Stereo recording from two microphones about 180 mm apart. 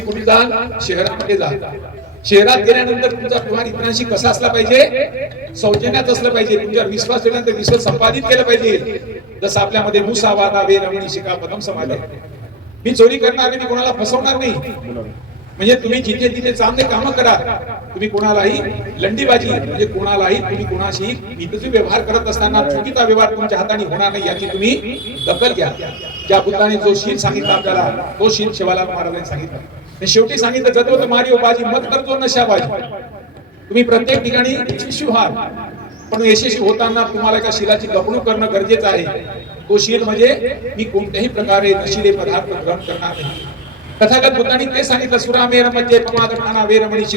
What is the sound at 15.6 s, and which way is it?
A man's voice, 55° right (ahead or behind).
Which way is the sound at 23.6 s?
55° right (ahead or behind).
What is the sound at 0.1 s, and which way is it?
A man's voice, 55° right (ahead or behind).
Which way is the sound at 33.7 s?
55° right (ahead or behind).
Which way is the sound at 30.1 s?
55° right (ahead or behind).